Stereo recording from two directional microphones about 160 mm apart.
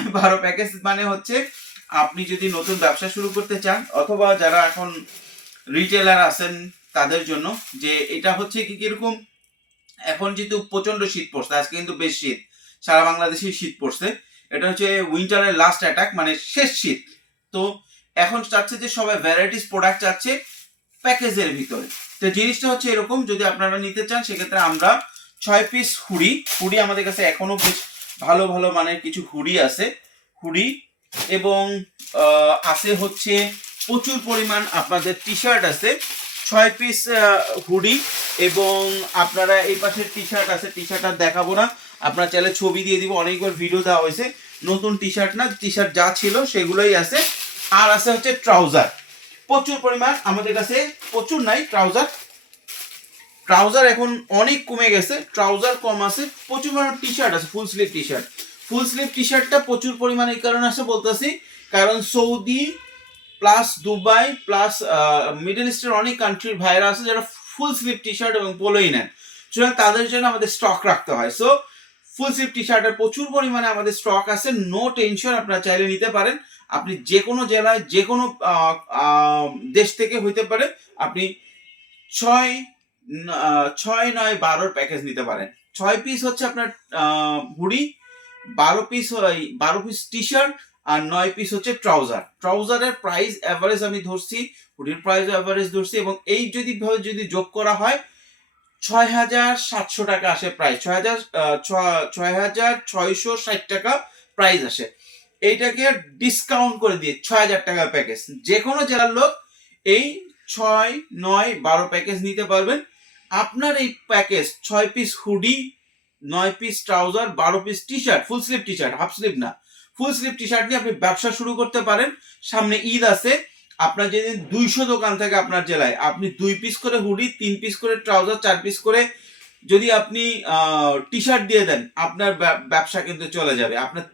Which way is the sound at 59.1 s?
30° right (ahead or behind).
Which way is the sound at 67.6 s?
30° right (ahead or behind).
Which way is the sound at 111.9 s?
40° right (ahead or behind).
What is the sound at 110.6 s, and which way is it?
Speech, 35° right (ahead or behind).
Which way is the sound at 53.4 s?
30° right (ahead or behind).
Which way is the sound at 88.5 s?
30° right (ahead or behind).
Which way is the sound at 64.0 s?
35° right (ahead or behind).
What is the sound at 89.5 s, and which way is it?
Speech, 35° right (ahead or behind).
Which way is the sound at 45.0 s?
25° right (ahead or behind).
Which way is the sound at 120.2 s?
30° right (ahead or behind).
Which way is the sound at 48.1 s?
35° right (ahead or behind).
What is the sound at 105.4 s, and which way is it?
Speech, 30° right (ahead or behind).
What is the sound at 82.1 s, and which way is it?
Speech, 35° right (ahead or behind).